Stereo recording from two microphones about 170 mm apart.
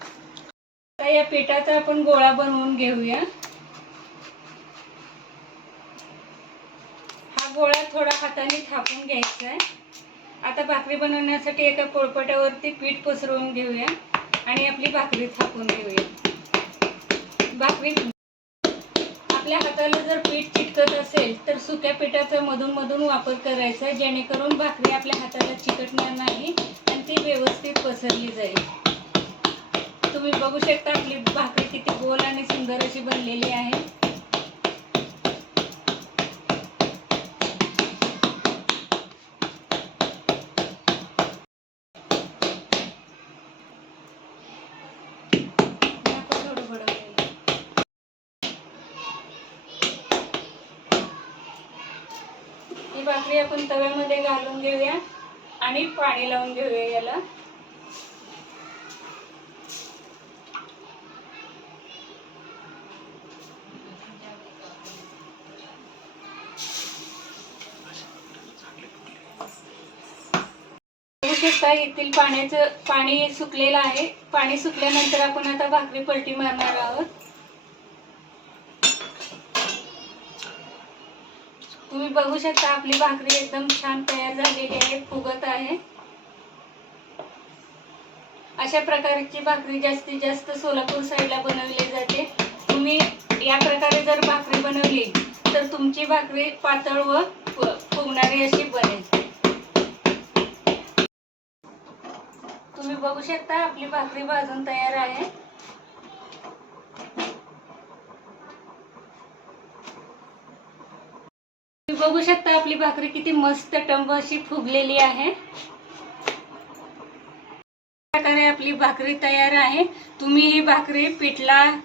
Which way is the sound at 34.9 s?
5° left (ahead or behind).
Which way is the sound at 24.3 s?
Centre (ahead or behind).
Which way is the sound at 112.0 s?
30° right (ahead or behind).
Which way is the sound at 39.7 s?
5° left (ahead or behind).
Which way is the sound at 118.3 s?
90° left.